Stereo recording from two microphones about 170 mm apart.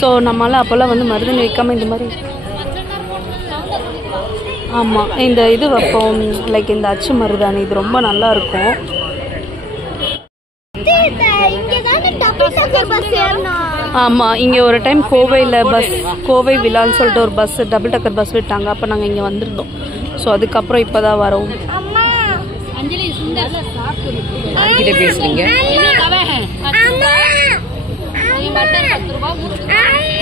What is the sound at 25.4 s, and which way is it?
Speech, 85° right.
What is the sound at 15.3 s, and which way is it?
Speech, 10° right (ahead or behind).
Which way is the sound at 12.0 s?
45° left (ahead or behind).